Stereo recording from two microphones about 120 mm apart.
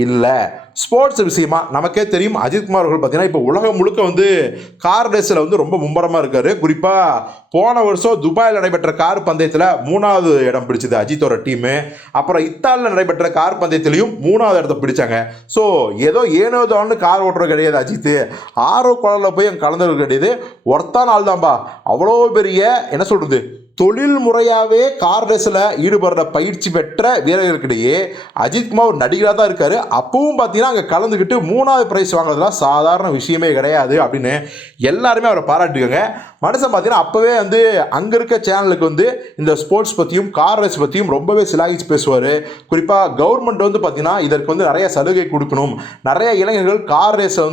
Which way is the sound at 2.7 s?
25° left (ahead or behind).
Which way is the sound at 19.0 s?
40° left (ahead or behind).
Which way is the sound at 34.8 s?
10° right (ahead or behind).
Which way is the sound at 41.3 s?
35° left (ahead or behind).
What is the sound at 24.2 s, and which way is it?
Speech, 35° left (ahead or behind).